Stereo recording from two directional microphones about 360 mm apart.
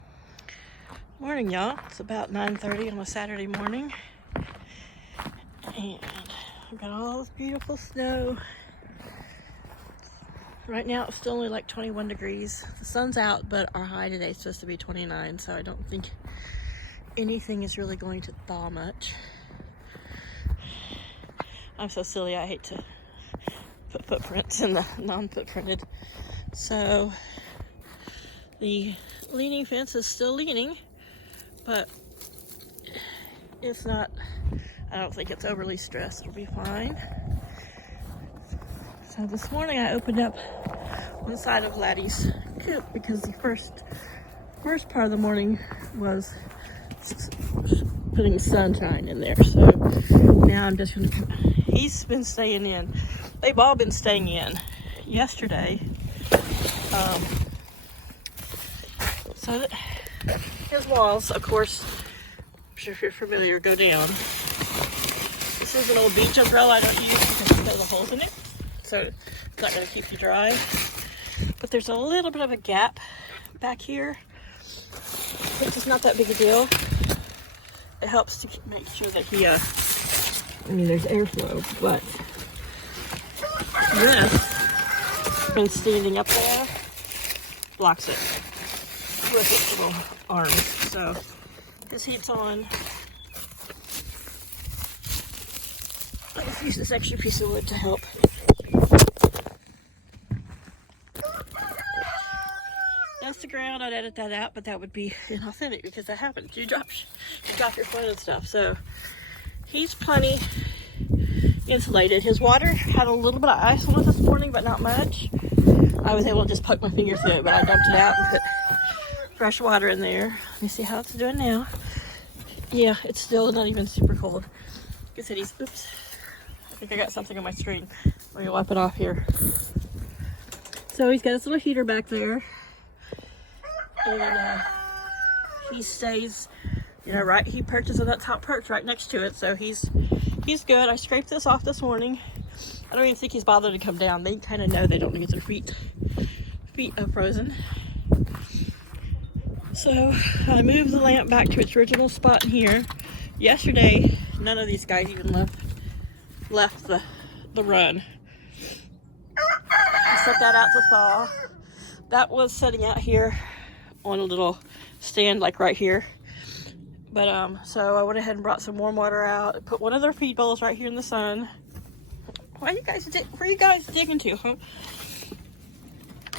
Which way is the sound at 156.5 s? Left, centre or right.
Centre.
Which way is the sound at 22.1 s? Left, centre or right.
Centre.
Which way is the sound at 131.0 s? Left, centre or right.
Centre.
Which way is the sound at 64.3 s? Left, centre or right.
Centre.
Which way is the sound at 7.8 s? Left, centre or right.
Centre.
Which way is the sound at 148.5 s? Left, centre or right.
Centre.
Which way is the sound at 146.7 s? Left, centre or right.
Centre.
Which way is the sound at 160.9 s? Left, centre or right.
Centre.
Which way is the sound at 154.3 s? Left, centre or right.
Centre.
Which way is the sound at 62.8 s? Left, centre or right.
Centre.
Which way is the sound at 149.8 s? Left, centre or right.
Centre.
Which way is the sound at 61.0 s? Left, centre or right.
Centre.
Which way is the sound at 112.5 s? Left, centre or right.
Centre.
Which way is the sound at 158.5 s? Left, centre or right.
Centre.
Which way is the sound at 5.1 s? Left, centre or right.
Centre.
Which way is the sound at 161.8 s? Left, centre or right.
Centre.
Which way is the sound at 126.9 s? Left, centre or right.
Centre.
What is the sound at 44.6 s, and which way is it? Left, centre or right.
Speech, centre.